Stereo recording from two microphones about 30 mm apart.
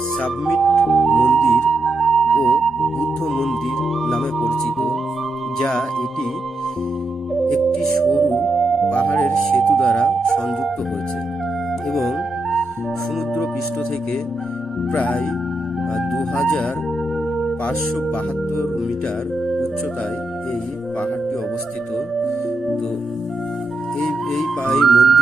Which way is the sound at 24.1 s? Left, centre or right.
Centre.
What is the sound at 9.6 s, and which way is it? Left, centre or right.
Music, centre.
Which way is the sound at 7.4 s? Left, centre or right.
Centre.